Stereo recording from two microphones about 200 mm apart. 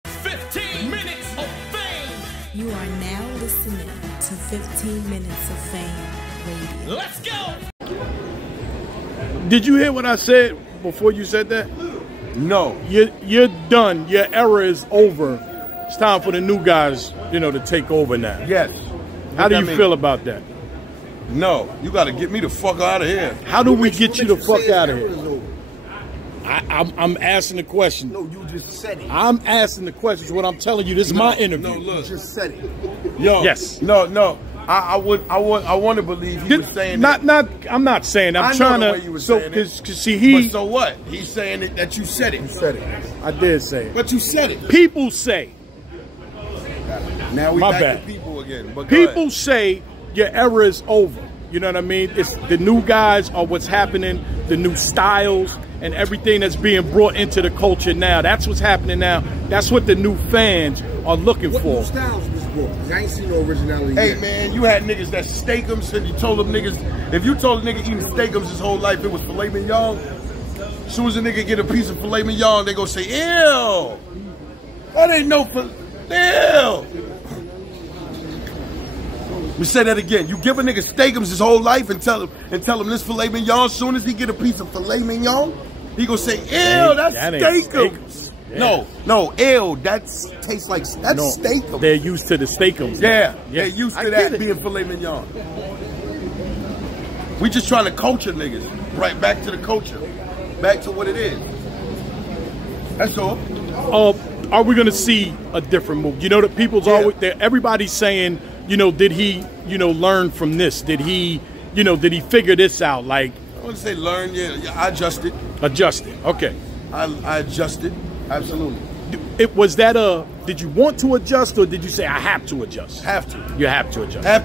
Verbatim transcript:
fifteen minutes of fame. You are now listening to fifteen minutes of fame radio. Let's go. Did you hear what I said before you said that? No. You're, you're done. Your era is over. It's time for the new guys, you know, to take over now. Yes. How do you mean? feel about that? No. You got to get me the fuck out of here. How do what we makes, get you the fuck out of here? I, I'm, I'm asking the question. No, you just said it. I'm asking the question. What I'm telling you, this is no, my interview. No, look. You just said it. Yo. Yes. No, no. I, I would, I would, I want to believe he this, was saying not, that. Not, I'm not saying. I'm I trying know the to. Way you were so, saying cause, cause see, he. But so what? He's saying it, that you said it. You said it. I did say it. But you said it. People say. Now we my back bad. to people again. But people ahead. say your era is over. You know what I mean? It's the new guys are what's happening. The new styles and everything that's being brought into the culture now. That's what's happening now. That's what the new fans are looking what for. What new styles was brought? I ain't seen no originality Hey, yet. man, you had niggas that steakums and you told them niggas, if you told a nigga eating steakums his whole life, it was filet mignon. As soon as a nigga get a piece of filet mignon, they go say, ew. That ain't no filet. Ew. We say that again. You give a nigga steakums his whole life and tell him and tell him this filet mignon. As soon as he get a piece of filet mignon, he gonna say, "Ew, that's that steakums." Yeah. No, no, ew, that tastes like that's no, steakums. They're used to the steakums. Yeah, yes. they're used to I that being filet mignon. We just trying to culture niggas, right back to the culture, back to what it is. That's all. Uh, are we gonna see a different move? You know that people's yeah. always there. Everybody's saying. You know, did he, you know, learn from this? Did he, you know, did he figure this out? Like, I wouldn't say learn, yeah, yeah I adjusted. Adjusted, okay. I, I adjusted, absolutely. It was that a, did you want to adjust or did you say I have to adjust? Have to. You have to adjust. Have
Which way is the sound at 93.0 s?
10° left (ahead or behind).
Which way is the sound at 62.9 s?
60° right (ahead or behind).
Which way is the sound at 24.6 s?
20° right (ahead or behind).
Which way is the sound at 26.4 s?
35° right (ahead or behind).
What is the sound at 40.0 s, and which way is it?
A man's voice, centre (ahead or behind).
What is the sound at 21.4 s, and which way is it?
A man's voice, centre (ahead or behind).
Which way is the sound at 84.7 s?
20° right (ahead or behind).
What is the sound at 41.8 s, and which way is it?
Speech, 60° left (ahead or behind).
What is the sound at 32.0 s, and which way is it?
A man's voice, 15° right (ahead or behind).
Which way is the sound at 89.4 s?
5° right (ahead or behind).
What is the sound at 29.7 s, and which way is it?
Speech, 10° right (ahead or behind).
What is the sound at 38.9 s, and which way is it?
A man's voice, 10° right (ahead or behind).